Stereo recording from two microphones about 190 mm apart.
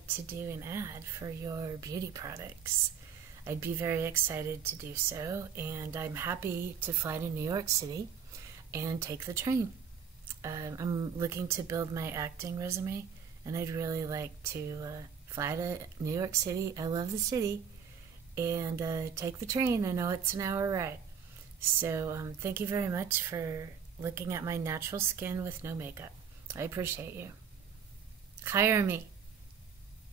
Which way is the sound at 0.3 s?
15° right (ahead or behind).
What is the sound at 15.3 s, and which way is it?
Speech, 15° right (ahead or behind).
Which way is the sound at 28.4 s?
15° right (ahead or behind).